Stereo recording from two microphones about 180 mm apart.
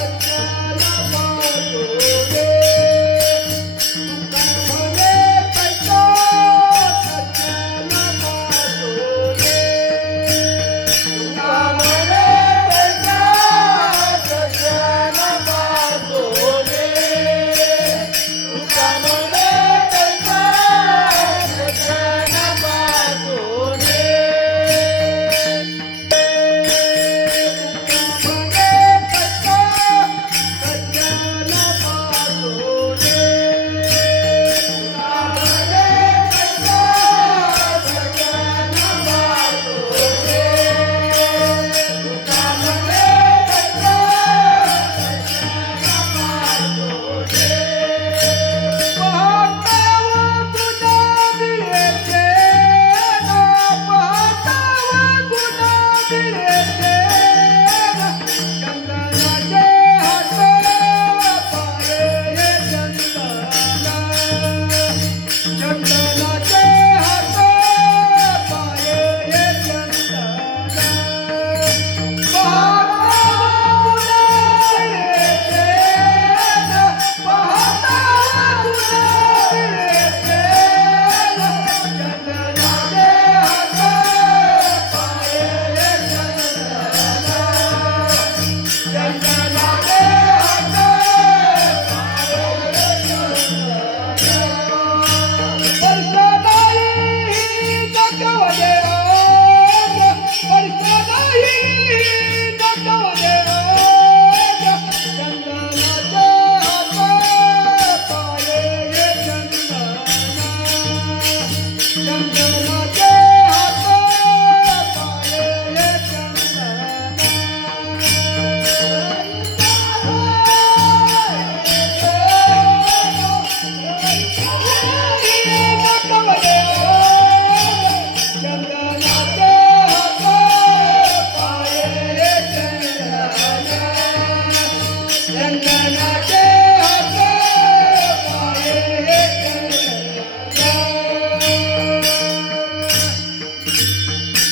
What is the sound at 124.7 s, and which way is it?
Music, 45° left (ahead or behind).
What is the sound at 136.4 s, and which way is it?
Music, 50° left (ahead or behind).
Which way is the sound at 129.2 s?
40° left (ahead or behind).